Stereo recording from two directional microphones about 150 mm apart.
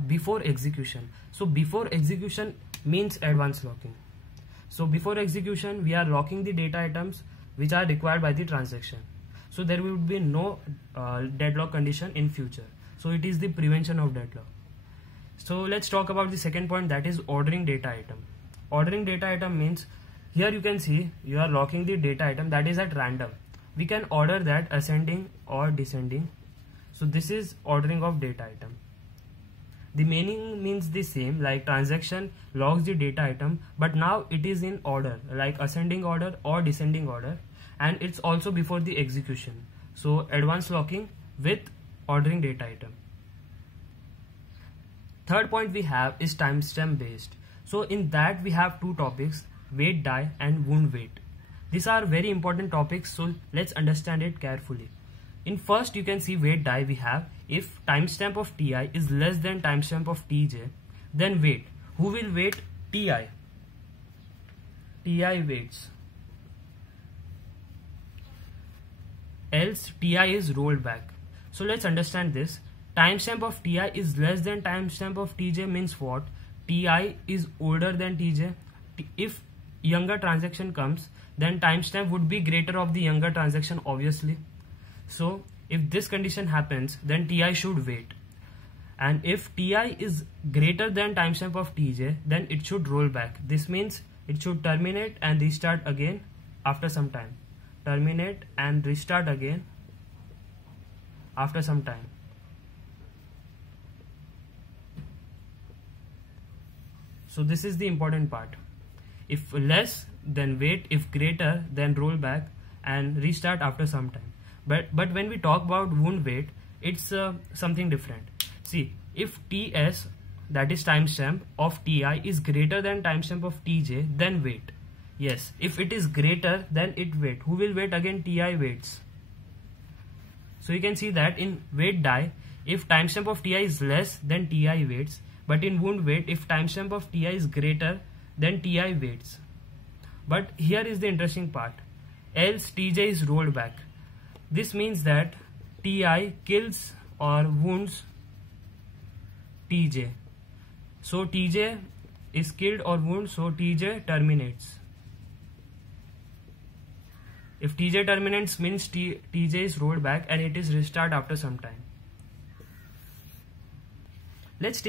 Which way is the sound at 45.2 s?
15° left (ahead or behind).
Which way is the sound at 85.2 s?
10° left (ahead or behind).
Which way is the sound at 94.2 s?
15° left (ahead or behind).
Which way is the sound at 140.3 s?
5° left (ahead or behind).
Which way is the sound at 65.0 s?
25° left (ahead or behind).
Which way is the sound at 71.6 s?
10° left (ahead or behind).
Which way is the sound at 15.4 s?
15° left (ahead or behind).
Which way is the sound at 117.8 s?
10° left (ahead or behind).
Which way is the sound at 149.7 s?
10° left (ahead or behind).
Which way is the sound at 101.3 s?
15° left (ahead or behind).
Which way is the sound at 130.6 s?
15° left (ahead or behind).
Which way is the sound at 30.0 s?
15° left (ahead or behind).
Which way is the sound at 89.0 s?
15° left (ahead or behind).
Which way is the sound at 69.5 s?
10° left (ahead or behind).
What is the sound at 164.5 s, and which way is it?
Speech, 20° left (ahead or behind).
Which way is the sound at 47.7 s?
15° left (ahead or behind).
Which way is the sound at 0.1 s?
15° left (ahead or behind).